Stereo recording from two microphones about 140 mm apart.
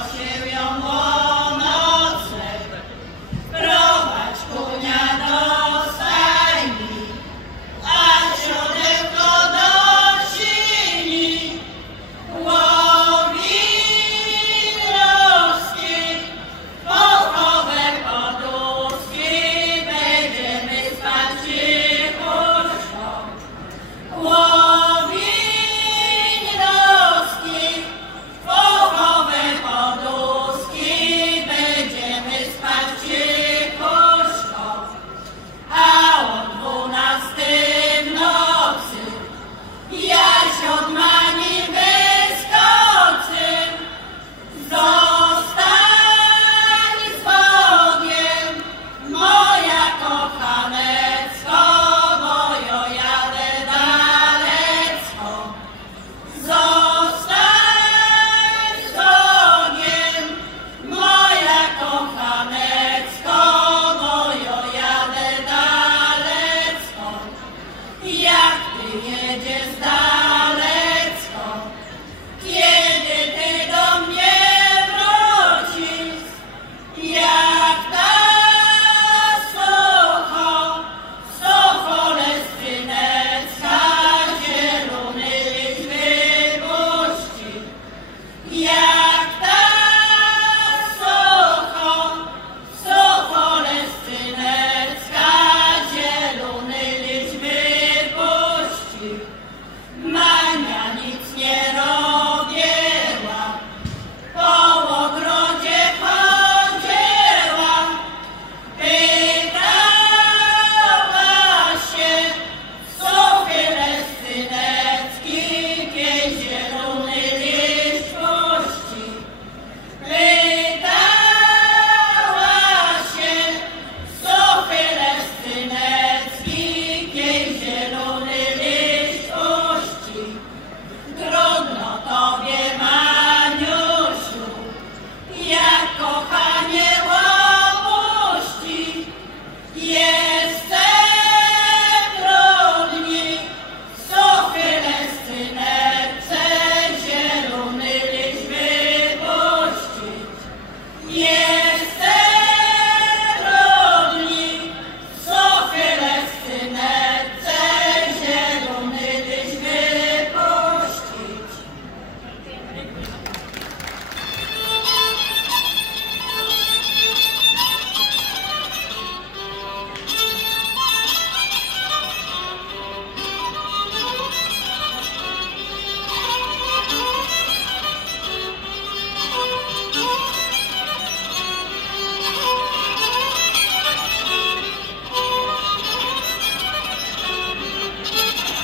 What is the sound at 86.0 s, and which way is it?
Choir, 35° right (ahead or behind).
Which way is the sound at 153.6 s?
35° right (ahead or behind).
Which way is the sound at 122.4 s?
35° right (ahead or behind).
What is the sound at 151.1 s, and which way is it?
Choir, 35° right (ahead or behind).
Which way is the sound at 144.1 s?
35° right (ahead or behind).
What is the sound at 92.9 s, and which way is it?
Choir, 35° right (ahead or behind).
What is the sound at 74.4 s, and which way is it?
Choir, 35° right (ahead or behind).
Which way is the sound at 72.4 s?
35° right (ahead or behind).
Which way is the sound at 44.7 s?
35° right (ahead or behind).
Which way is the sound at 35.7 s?
35° right (ahead or behind).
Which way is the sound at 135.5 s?
35° right (ahead or behind).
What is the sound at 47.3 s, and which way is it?
Choir, 35° right (ahead or behind).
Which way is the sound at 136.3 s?
35° right (ahead or behind).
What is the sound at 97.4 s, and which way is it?
Choir, 35° right (ahead or behind).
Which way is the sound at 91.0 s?
35° right (ahead or behind).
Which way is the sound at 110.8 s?
35° right (ahead or behind).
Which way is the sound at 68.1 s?
35° right (ahead or behind).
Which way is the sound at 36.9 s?
35° right (ahead or behind).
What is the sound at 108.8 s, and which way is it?
Choir, 35° right (ahead or behind).